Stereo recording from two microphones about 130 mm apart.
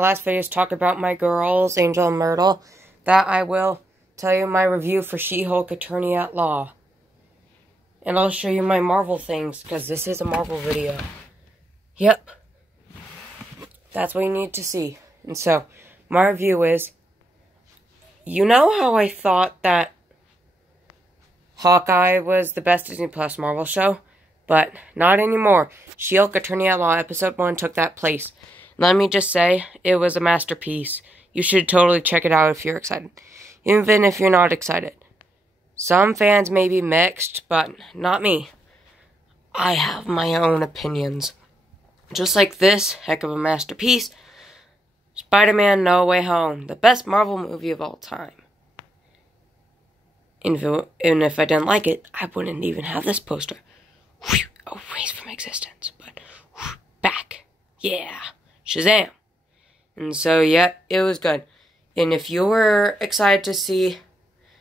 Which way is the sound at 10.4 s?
Centre (ahead or behind).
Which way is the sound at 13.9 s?
15° right (ahead or behind).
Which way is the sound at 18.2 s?
10° right (ahead or behind).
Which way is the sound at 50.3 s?
10° right (ahead or behind).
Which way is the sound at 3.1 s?
10° right (ahead or behind).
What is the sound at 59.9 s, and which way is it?
Speech, 5° right (ahead or behind).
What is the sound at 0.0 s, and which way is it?
Speech, 15° right (ahead or behind).